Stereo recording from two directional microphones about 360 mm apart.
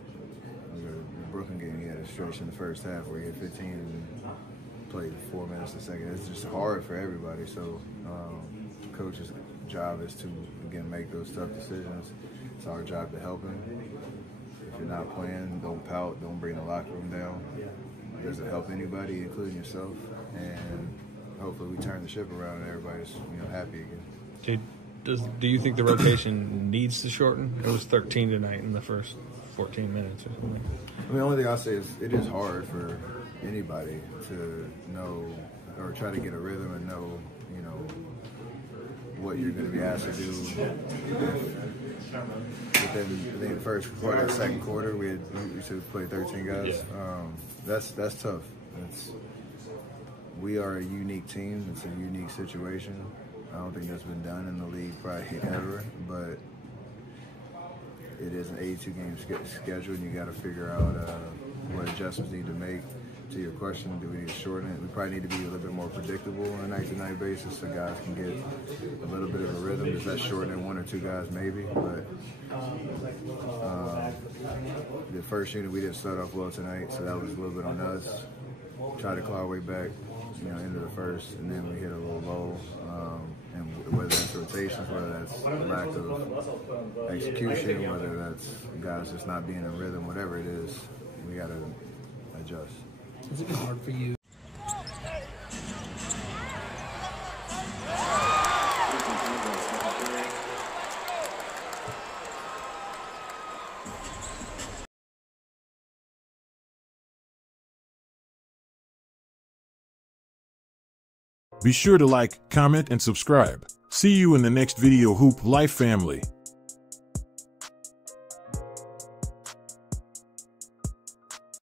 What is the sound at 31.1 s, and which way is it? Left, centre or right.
Speech, centre.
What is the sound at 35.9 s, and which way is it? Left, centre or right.
Speech, centre.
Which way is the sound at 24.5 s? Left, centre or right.
Centre.